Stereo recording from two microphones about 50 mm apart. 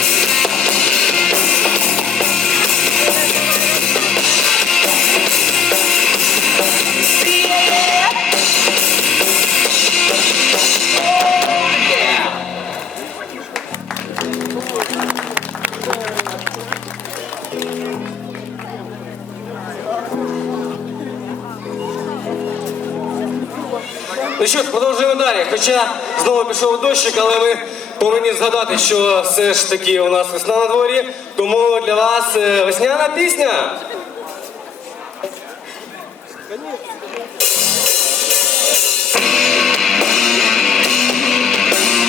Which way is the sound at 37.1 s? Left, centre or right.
Centre.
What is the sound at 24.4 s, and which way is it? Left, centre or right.
A man's voice, centre.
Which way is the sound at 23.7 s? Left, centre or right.
Centre.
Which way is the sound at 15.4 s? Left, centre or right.
Right.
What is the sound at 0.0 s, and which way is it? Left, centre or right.
Music, centre.